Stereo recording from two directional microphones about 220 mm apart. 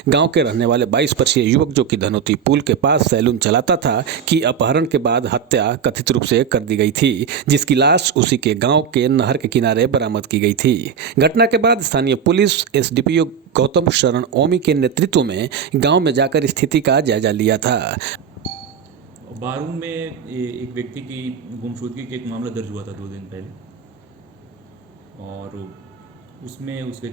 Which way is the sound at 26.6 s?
10° right (ahead or behind).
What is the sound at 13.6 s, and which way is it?
Speech, 50° right (ahead or behind).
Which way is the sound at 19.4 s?
10° right (ahead or behind).